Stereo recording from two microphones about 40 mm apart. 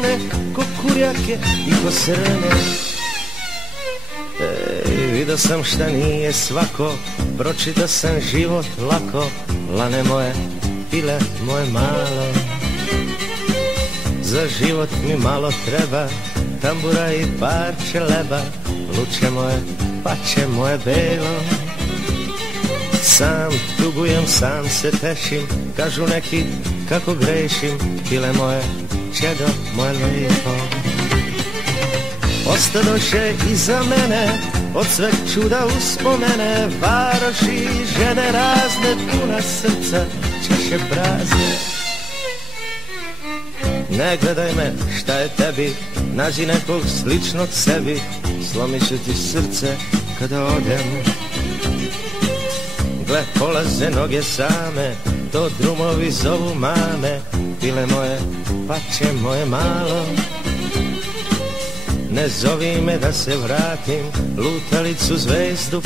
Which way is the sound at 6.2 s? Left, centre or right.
Centre.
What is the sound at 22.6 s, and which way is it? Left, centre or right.
Music, centre.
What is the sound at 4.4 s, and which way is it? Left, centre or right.
Music, centre.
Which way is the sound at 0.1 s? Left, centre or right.
Centre.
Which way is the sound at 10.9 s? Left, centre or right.
Centre.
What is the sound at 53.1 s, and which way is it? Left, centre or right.
Music, centre.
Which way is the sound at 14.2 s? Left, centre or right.
Centre.